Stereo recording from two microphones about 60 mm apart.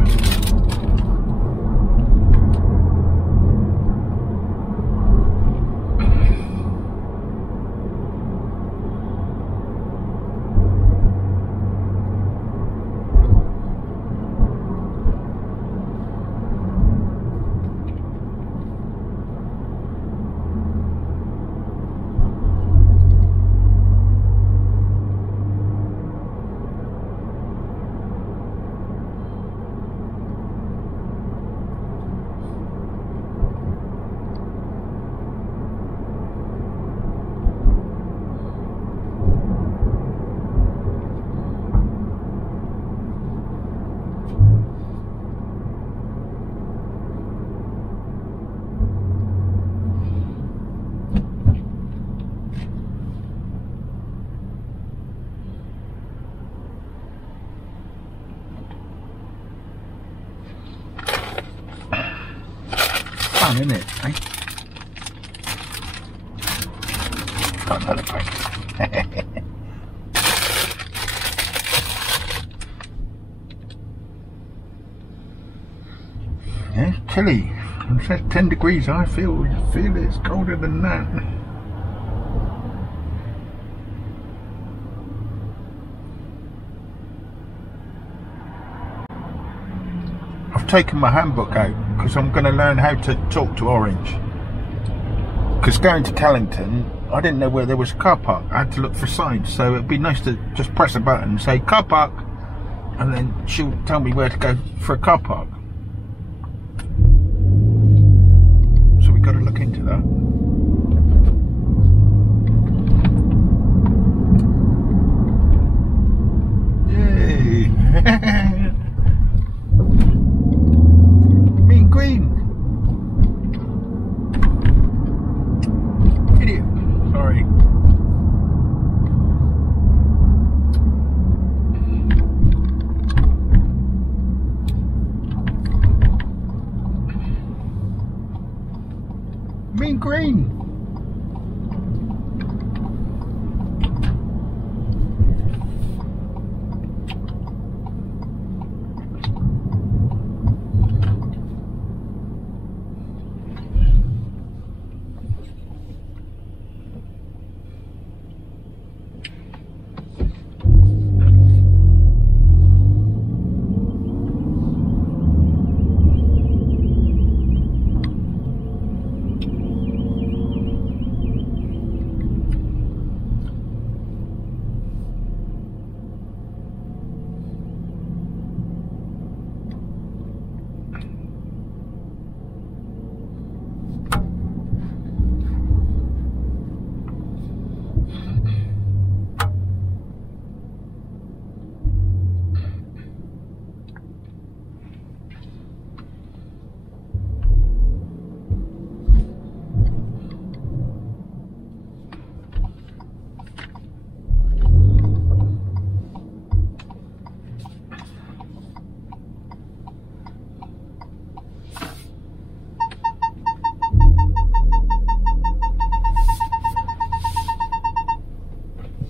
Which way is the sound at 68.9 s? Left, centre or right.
Right.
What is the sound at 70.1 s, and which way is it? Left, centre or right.
Crushing, centre.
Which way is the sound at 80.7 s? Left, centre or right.
Right.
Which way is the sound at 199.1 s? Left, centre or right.
Centre.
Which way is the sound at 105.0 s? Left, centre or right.
Right.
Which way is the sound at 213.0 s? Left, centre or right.
Centre.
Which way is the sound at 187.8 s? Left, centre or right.
Centre.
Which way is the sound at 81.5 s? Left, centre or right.
Centre.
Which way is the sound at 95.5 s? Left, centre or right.
Right.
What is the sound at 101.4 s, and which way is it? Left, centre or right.
Speech, centre.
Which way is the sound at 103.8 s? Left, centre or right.
Centre.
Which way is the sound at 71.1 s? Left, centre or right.
Centre.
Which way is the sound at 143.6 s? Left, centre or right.
Centre.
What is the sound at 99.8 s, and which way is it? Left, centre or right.
Speech, right.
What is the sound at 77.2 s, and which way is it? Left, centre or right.
Speech, centre.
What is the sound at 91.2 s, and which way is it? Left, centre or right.
Speech, right.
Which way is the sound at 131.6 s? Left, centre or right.
Centre.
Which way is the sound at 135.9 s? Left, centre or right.
Centre.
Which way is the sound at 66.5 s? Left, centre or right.
Centre.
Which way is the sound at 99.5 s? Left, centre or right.
Right.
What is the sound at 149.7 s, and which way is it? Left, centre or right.
Heart sounds, centre.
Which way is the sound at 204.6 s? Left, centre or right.
Centre.